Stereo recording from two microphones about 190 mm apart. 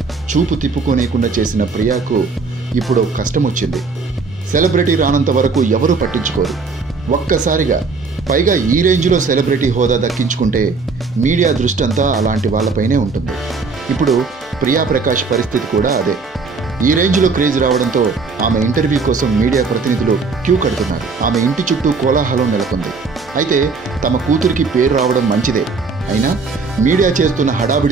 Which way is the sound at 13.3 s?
Centre (ahead or behind).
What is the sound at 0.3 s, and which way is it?
Speech, 40° right (ahead or behind).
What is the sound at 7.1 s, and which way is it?
Speech, 45° right (ahead or behind).